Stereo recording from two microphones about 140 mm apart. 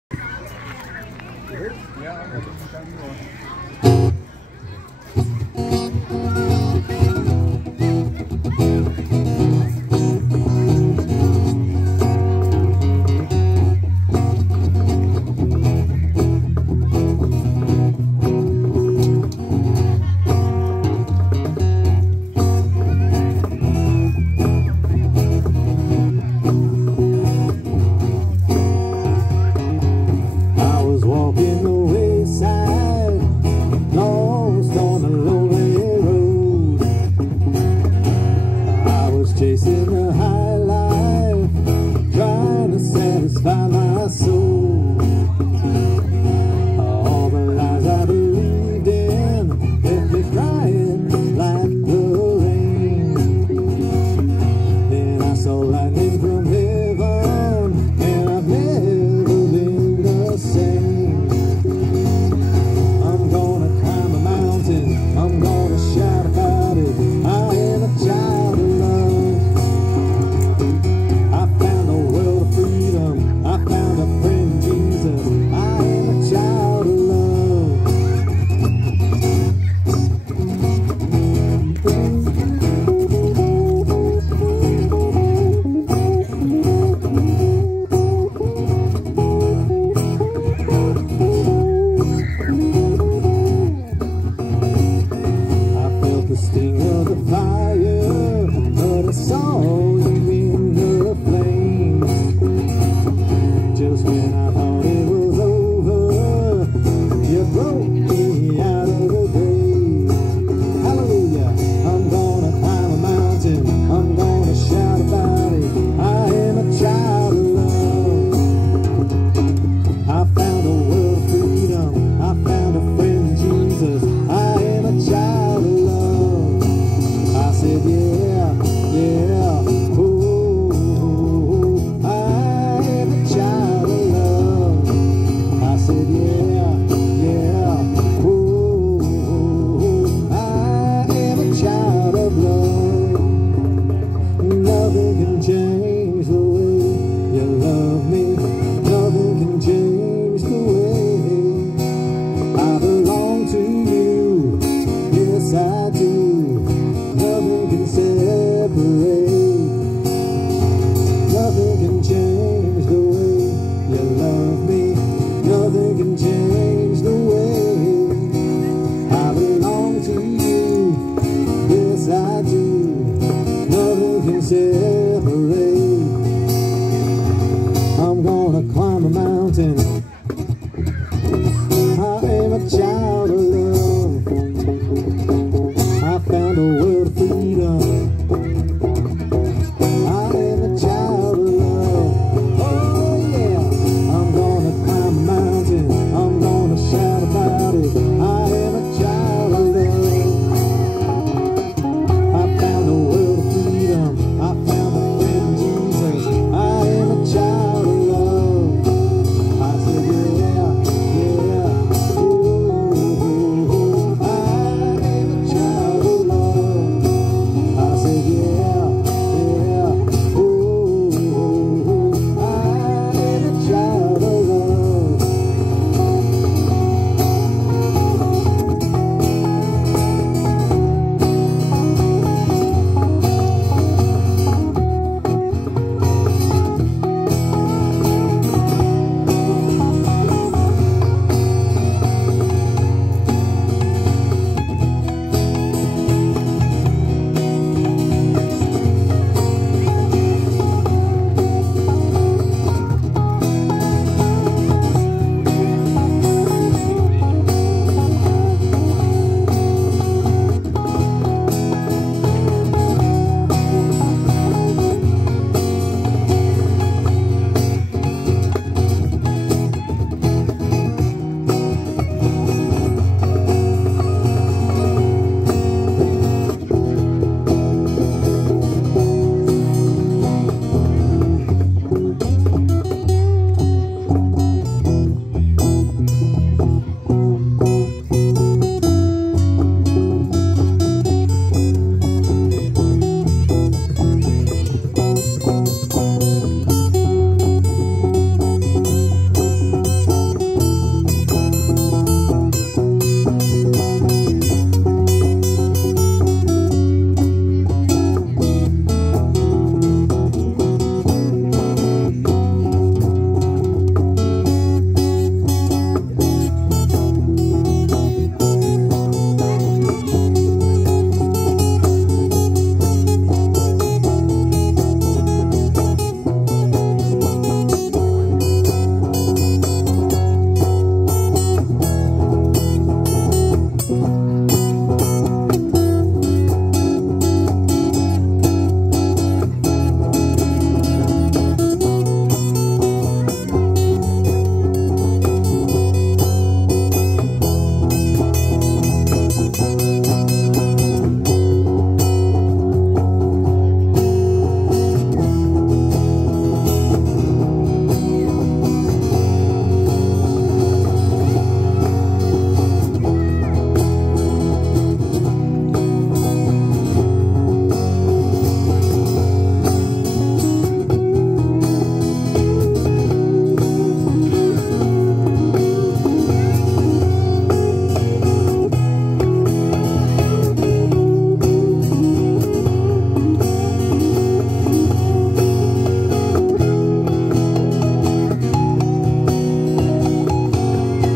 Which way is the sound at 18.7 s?
15° left (ahead or behind).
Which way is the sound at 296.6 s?
Centre (ahead or behind).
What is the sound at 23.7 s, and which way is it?
Music, 15° left (ahead or behind).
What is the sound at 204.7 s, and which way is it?
Music, centre (ahead or behind).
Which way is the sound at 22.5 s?
15° left (ahead or behind).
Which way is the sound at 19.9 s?
15° left (ahead or behind).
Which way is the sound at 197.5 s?
35° left (ahead or behind).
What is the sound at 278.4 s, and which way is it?
Music, 30° left (ahead or behind).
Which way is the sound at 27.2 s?
15° left (ahead or behind).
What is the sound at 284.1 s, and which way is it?
Music, centre (ahead or behind).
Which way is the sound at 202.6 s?
35° left (ahead or behind).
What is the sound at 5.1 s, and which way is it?
Music, centre (ahead or behind).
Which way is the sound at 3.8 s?
Centre (ahead or behind).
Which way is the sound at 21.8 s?
10° right (ahead or behind).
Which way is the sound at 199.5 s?
35° left (ahead or behind).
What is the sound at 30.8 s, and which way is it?
Music, 15° left (ahead or behind).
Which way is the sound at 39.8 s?
15° left (ahead or behind).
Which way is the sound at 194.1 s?
15° left (ahead or behind).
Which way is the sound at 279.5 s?
Centre (ahead or behind).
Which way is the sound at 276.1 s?
10° left (ahead or behind).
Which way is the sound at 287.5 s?
Centre (ahead or behind).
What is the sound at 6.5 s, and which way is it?
Music, centre (ahead or behind).